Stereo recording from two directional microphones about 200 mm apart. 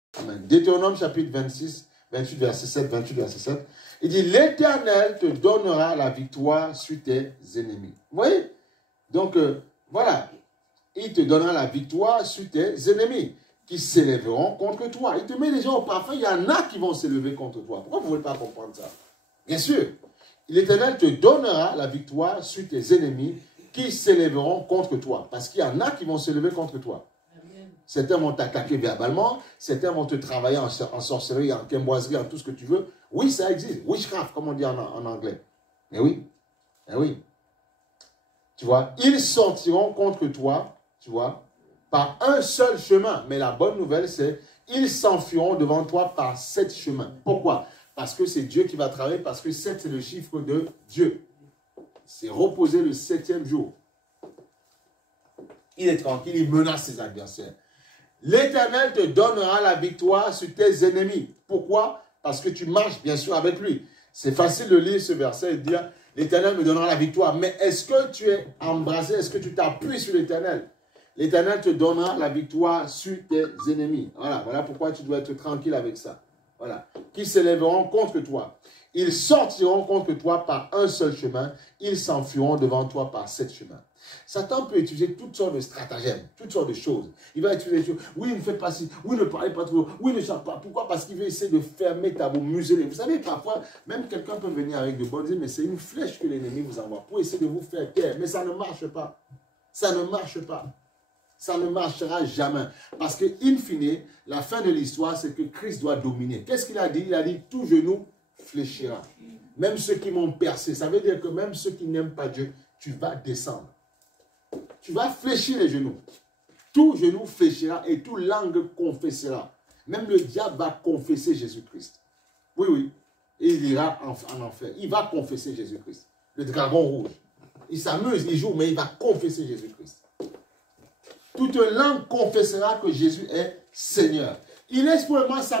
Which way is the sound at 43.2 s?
20° left (ahead or behind).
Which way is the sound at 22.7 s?
20° left (ahead or behind).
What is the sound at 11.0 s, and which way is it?
Speech, 20° left (ahead or behind).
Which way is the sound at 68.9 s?
20° left (ahead or behind).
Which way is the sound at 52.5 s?
25° left (ahead or behind).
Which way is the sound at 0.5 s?
20° left (ahead or behind).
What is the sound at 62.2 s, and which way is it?
A man's voice, 20° left (ahead or behind).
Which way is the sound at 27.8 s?
20° left (ahead or behind).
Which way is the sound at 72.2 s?
20° left (ahead or behind).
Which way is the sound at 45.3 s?
20° left (ahead or behind).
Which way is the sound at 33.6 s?
20° left (ahead or behind).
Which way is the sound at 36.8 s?
20° left (ahead or behind).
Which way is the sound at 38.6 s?
20° left (ahead or behind).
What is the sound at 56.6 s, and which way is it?
A man's voice, 20° left (ahead or behind).